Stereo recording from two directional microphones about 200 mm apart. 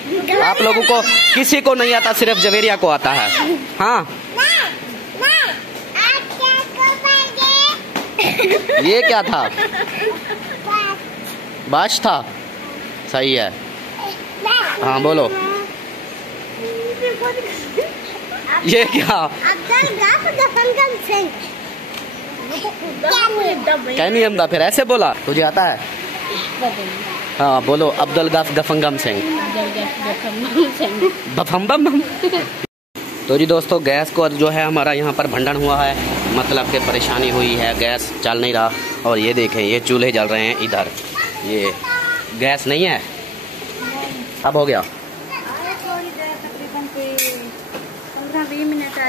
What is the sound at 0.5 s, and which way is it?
Speech, 5° right (ahead or behind).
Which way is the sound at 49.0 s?
55° left (ahead or behind).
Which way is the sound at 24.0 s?
5° right (ahead or behind).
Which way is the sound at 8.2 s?
55° right (ahead or behind).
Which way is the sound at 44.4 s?
15° left (ahead or behind).